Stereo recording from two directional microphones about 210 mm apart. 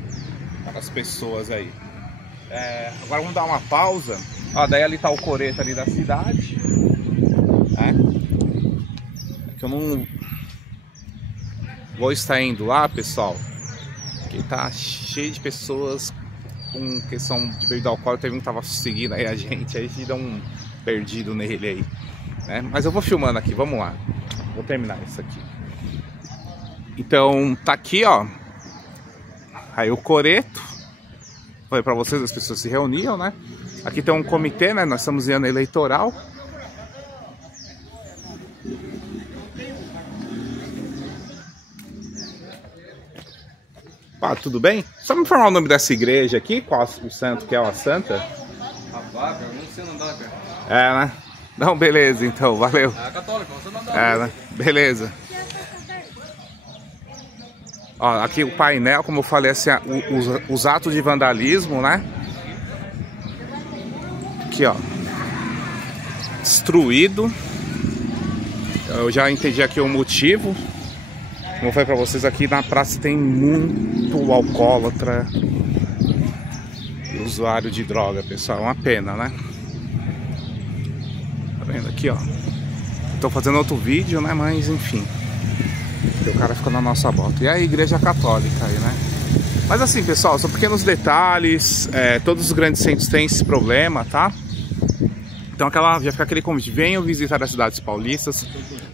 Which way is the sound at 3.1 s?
15° left (ahead or behind).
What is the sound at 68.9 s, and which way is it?
Speech, centre (ahead or behind).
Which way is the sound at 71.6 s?
15° right (ahead or behind).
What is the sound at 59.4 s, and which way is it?
Speech, 15° right (ahead or behind).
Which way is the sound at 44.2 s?
Centre (ahead or behind).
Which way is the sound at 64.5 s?
15° right (ahead or behind).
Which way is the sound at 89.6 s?
15° left (ahead or behind).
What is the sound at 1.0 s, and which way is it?
Speech, 25° left (ahead or behind).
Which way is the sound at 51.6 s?
5° left (ahead or behind).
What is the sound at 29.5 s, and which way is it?
Speech, 10° left (ahead or behind).